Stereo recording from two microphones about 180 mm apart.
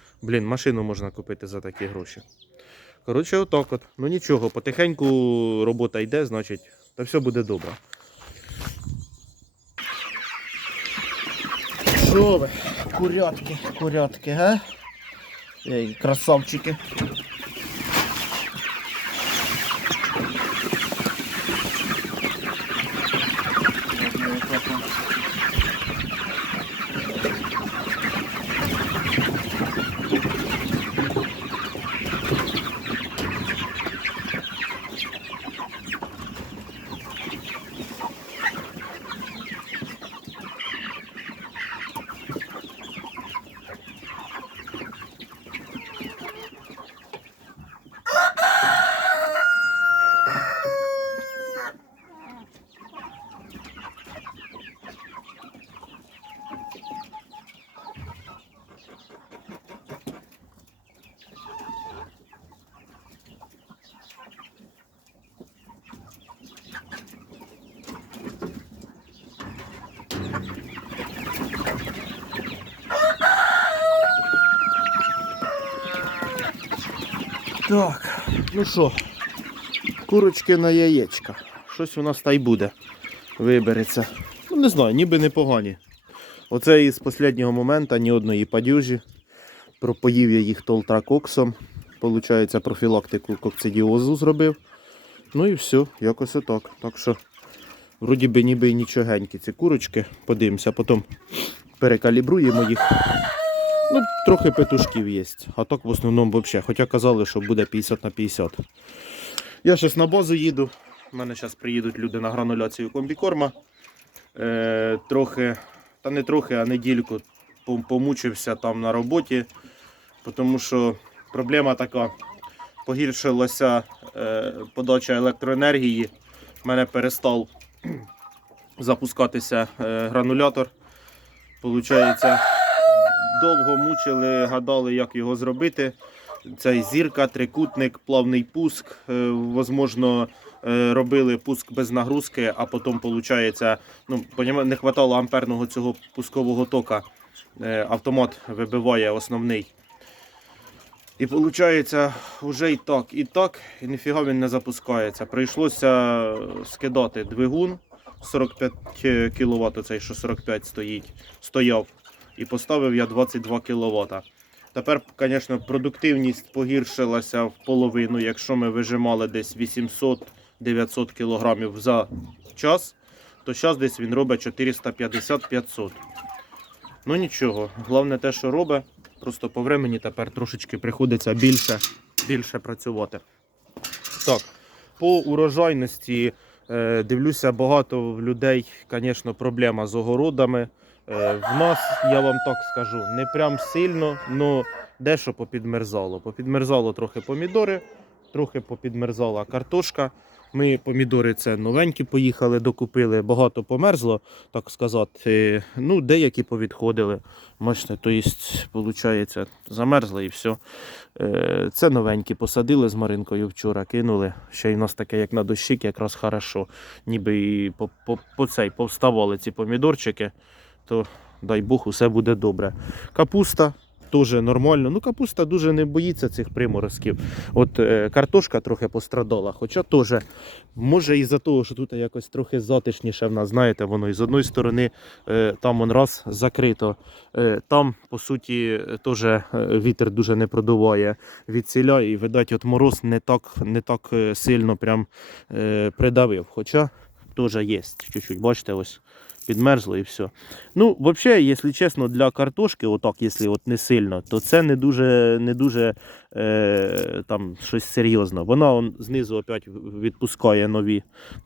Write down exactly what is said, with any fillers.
Блін, машину можна купити за такі гроші. Коротше, отак от. Ну нічого, потихеньку робота йде, значить, та все буде добре. Що ви? Курятки, курятки, га? Ей, красавчики. Так, ну що, курочки на яєчка. Щось у нас та й буде. Вибереться. Ну не знаю, ніби непогані. Оце із останнього моменту ні одної падюжі. Пропоїв я їх толтракоксом. Получається, профілактику кокцидіозу зробив. Ну і все, якось отак. Так що, вроді би ніби і нічогенькі ці курочки. Подивимося, потім перекалібруємо їх. Ну, трохи петушків є, а так в основному взагалі. Хоча казали, що буде п'ятдесят на п'ятдесят. Я щось на базу їду. У мене зараз приїдуть люди на грануляцію комбікорма. Е, трохи, та не трохи, а недільку помучився там на роботі. Тому що проблема така. Погіршилася е, подача електроенергії. У мене перестав запускатися е, гранулятор. Получається... Довго мучили, гадали, як його зробити. Це зірка, трикутник, плавний пуск. Возможно, робили пуск без нагрузки, а потім, виходить, ну, не вистачало амперного цього пускового тока. Автомат вибиває основний. І виходить, вже і так, і так, і ніфіга він не запускається. Прийшлося скидати двигун, сорок п'ять кіловат, оцей, що сорок п'ять стоїть, стояв. І поставив я двадцять два кіловата. Тепер, звісно, продуктивність погіршилася в половину, якщо ми вижимали десь вісімсот-дев'ятсот кілограмів за час, то зараз десь він робить чотириста п'ятдесят - п'ятсот. Ну нічого, головне те, що робить, просто по времені тепер трошечки приходиться більше, більше працювати. Так, по урожайності, дивлюся, багато в людей, звісно, проблема з огородами. В нас, я вам так скажу, не прям сильно, але дещо попідмерзало. Попідмерзало трохи помідори, трохи попідмерзала картошка. Ми помідори це новенькі поїхали, докупили, багато померзло, так сказати. Ну, деякі повідходили. Бачите, то є, виходить, замерзли і все. Це новенькі посадили з Маринкою вчора, кинули. Ще й у нас таке, як на дощик, якраз хорошо. Ніби і по, по, по цей, повставали ці помідорчики. То, дай Бог, усе буде добре. Капуста теж нормально. Ну, капуста дуже не боїться цих приморозків. От е, картошка трохи пострадала, хоча теж, може із-за того, що тут якось трохи затишніше в нас, знаєте, воно і з одної сторони е, там он раз закрито, е, там, по суті, теж вітер дуже не продуває від ціля, і, видать, от мороз не так, не так сильно прям е, придавив, хоча теж є чуть-чуть, бачите, ось. Підмерзло і все. Ну, взагалі, якщо чесно, для картошки, отак, якщо от не сильно, то це не дуже, не дуже е, там, щось серйозно. Вона он, знизу опять відпускає нові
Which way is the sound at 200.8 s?
65° left (ahead or behind).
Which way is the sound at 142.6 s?
5° right (ahead or behind).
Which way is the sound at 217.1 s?
10° right (ahead or behind).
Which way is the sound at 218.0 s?
10° left (ahead or behind).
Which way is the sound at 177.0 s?
5° left (ahead or behind).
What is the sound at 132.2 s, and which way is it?
Chicken, 25° right (ahead or behind).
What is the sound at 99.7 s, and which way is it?
Speech, 35° left (ahead or behind).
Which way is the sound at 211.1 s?
10° right (ahead or behind).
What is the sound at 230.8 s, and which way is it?
Speech, 55° left (ahead or behind).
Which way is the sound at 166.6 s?
Centre (ahead or behind).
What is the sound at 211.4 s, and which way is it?
Speech, 10° left (ahead or behind).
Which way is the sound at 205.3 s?
55° left (ahead or behind).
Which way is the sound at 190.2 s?
5° right (ahead or behind).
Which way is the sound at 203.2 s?
30° left (ahead or behind).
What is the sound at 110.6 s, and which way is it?
Speech, 10° left (ahead or behind).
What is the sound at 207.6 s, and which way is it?
Speech, 25° left (ahead or behind).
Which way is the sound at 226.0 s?
20° left (ahead or behind).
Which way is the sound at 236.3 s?
35° left (ahead or behind).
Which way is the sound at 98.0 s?
35° left (ahead or behind).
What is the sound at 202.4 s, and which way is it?
Speech, 15° left (ahead or behind).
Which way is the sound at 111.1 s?
Centre (ahead or behind).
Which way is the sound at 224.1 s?
40° left (ahead or behind).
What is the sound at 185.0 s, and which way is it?
Speech, 5° right (ahead or behind).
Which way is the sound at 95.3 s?
30° left (ahead or behind).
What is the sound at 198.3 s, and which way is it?
Speech, 10° left (ahead or behind).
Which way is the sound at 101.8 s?
20° left (ahead or behind).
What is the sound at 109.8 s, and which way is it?
Speech, 65° left (ahead or behind).